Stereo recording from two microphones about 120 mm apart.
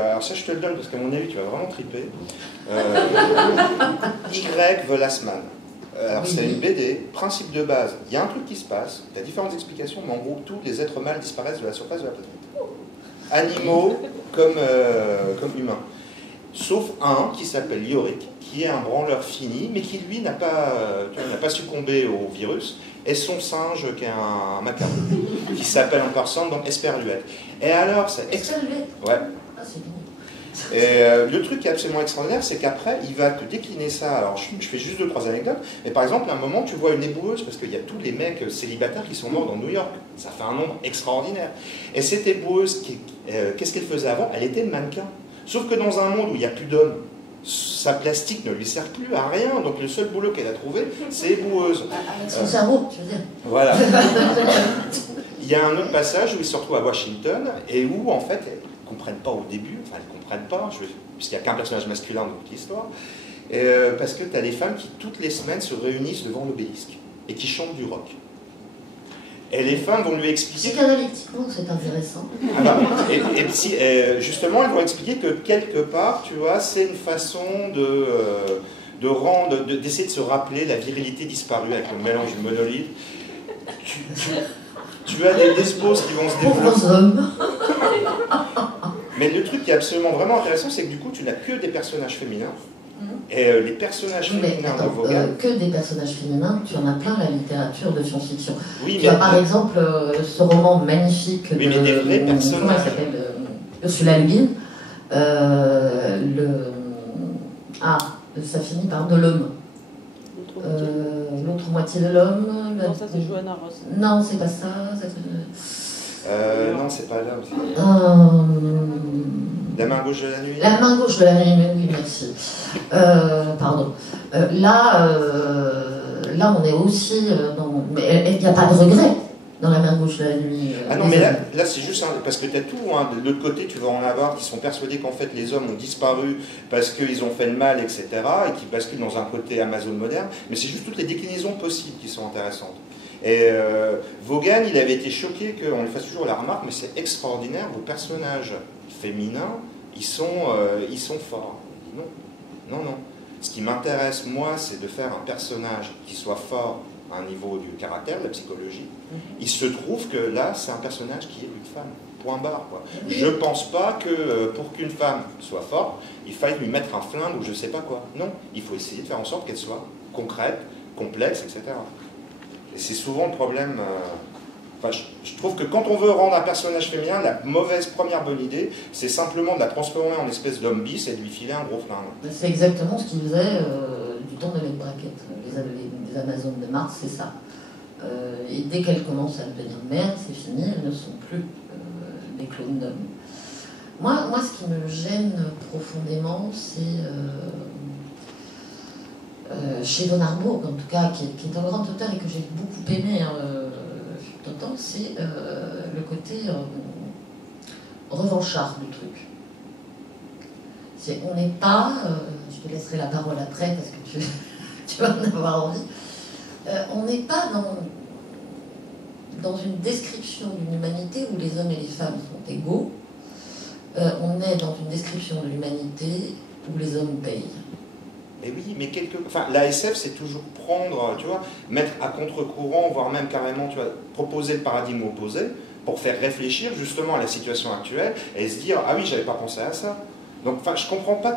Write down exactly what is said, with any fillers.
Alors ça je te le donne parce qu'à mon avis tu vas vraiment triper. Euh, Y The Last Man. Alors c'est une B D, principe de base, il y a un truc qui se passe, il y a différentes explications, mais en gros tous les êtres mâles disparaissent de la surface de la planète. Animaux comme, euh, comme humains. Sauf un qui s'appelle Yorick, qui est un branleur fini, mais qui lui n'a pas, n'a pas succombé au virus, et son singe qui est un, un macabre, qui s'appelle en personne donc Esperluette. Et alors, c'est Esperluette. Ouais. Ah, c'est bon. Et euh, le truc qui est absolument extraordinaire, c'est qu'après, il va te décliner ça. Alors, je, je fais juste deux, trois anecdotes. Mais par exemple, à un moment, tu vois une éboueuse, parce qu'il y a tous les mecs célibataires qui sont morts dans New York. Ça fait un nombre extraordinaire. Et cette éboueuse, euh, qu'est-ce qu'elle faisait avant? Elle était mannequin. Sauf que dans un monde où il n'y a plus d'hommes, sa plastique ne lui sert plus à rien. Donc le seul boulot qu'elle a trouvé, c'est éboueuse. Avec son euh, cerveau, je veux dire. Voilà. Il y a un autre passage où il se retrouve à Washington et où, en fait, elles ne comprennent pas au début, enfin, elles ne comprennent pas, puisqu'il n'y a qu'un personnage masculin dans toute l'histoire, euh, parce que tu as des femmes qui, toutes les semaines, se réunissent devant l'obélisque et qui chantent du rock. Et les femmes vont lui expliquer... Psychanalytiquement, c'est intéressant. Ah bah, et, et si, euh, justement, elles vont expliquer que quelque part, tu vois, c'est une façon de, euh, de rendre, de, d'essayer de se rappeler la virilité disparue avec le mélange du monolithe. Tu, tu, tu as des lesbos qui vont se développer. Mais le truc qui est absolument vraiment intéressant, c'est que du coup, tu n'as que des personnages féminins. Et euh, les personnages oui, féminins de Vaughan... Euh, que des personnages féminins, tu en as plein la littérature de science-fiction. Oui, tu as par euh, exemple euh, ce roman magnifique oui, de... Mais des vrais personnages... Comment il s'appelle euh, Ursula Le Guin. Euh, le... Ah, ça finit par de l'homme. L'autre euh, moitié de l'homme... Non, ça c'est Johanna Ross. Non, c'est pas ça. ça euh, non, c'est pas l'homme. Euh... La main gauche de la nuit. La main gauche de la nuit, oui, merci. Euh, pardon. Euh, là, euh, là, on est aussi dans... Mais il n'y a pas de regret dans la main gauche de la nuit. Euh, ah non, mais là, là c'est juste... Hein, parce que tu as tout, hein, de l'autre côté, tu vas en avoir qui sont persuadés qu'en fait, les hommes ont disparu parce qu'ils ont fait le mal, et cetera, et qui basculent dans un côté Amazon moderne. Mais c'est juste toutes les déclinaisons possibles qui sont intéressantes. Et euh, Vaughan, il avait été choqué qu'on lui fasse toujours la remarque, mais c'est extraordinaire, vos personnages féminins, ils sont, euh, ils sont forts. Non, non, non. Ce qui m'intéresse, moi, c'est de faire un personnage qui soit fort à un niveau du caractère, de la psychologie. Il se trouve que là, c'est un personnage qui est une femme. Point barre, quoi. Je ne pense pas que euh, pour qu'une femme soit forte, il faille lui mettre un flingue ou je ne sais pas quoi. Non, il faut essayer de faire en sorte qu'elle soit concrète, complexe, et cetera. Et c'est souvent le problème... Euh, Enfin, je, je trouve que quand on veut rendre un personnage féminin, la mauvaise première bonne idée, c'est simplement de la transformer en espèce d'homme bis et de lui filer un gros flingue. C'est exactement ce qu'ils faisaient euh, du temps de Lake Brackett. Les, les, les Amazones de Mars, c'est ça. Euh, et dès qu'elles commencent à devenir mères, c'est fini, elles ne sont plus euh, des clones d'hommes. Moi, moi, ce qui me gêne profondément, c'est... Euh, euh, chez Von Arbourg, en tout cas, qui est, qui est un grand auteur et que j'ai beaucoup aimé, hein, euh, c'est euh, le côté euh, revanchard du truc. On n'est pas, euh, je te laisserai la parole après parce que tu, tu vas en avoir envie, euh, on n'est pas dans, dans une description d'une humanité où les hommes et les femmes sont égaux, euh, on est dans une description de l'humanité où les hommes payent. Mais oui, mais quelque... Enfin, la S F, c'est toujours prendre, tu vois, mettre à contre-courant, voire même carrément, tu vois, proposer le paradigme opposé pour faire réfléchir justement à la situation actuelle et se dire, ah oui, j'avais pas pensé à ça. Donc, enfin, je comprends pas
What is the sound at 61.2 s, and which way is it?
Speech, 50° left (ahead or behind).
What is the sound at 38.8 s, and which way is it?
Speech, 50° left (ahead or behind).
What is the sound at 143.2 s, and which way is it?
Speech, 50° left (ahead or behind).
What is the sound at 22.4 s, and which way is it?
Speech, 55° left (ahead or behind).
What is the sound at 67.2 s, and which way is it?
Speech, 50° left (ahead or behind).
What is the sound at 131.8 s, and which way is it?
Speech, 50° left (ahead or behind).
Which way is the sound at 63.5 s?
50° left (ahead or behind).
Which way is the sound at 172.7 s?
50° left (ahead or behind).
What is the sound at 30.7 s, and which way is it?
Speech, 50° left (ahead or behind).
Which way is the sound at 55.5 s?
50° left (ahead or behind).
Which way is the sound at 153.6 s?
50° left (ahead or behind).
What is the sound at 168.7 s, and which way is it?
Speech, 50° left (ahead or behind).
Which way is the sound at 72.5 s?
45° left (ahead or behind).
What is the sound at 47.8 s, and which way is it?
Speech, 45° left (ahead or behind).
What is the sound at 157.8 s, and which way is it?
Speech, 50° left (ahead or behind).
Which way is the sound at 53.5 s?
50° left (ahead or behind).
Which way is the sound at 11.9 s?
40° left (ahead or behind).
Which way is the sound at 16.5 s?
45° left (ahead or behind).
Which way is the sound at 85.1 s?
50° left (ahead or behind).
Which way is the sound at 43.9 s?
50° left (ahead or behind).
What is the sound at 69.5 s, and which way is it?
A man's voice, 50° left (ahead or behind).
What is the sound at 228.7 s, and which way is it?
Speech, 50° left (ahead or behind).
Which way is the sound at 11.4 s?
50° left (ahead or behind).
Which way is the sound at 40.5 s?
50° left (ahead or behind).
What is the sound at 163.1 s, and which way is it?
Speech, 50° left (ahead or behind).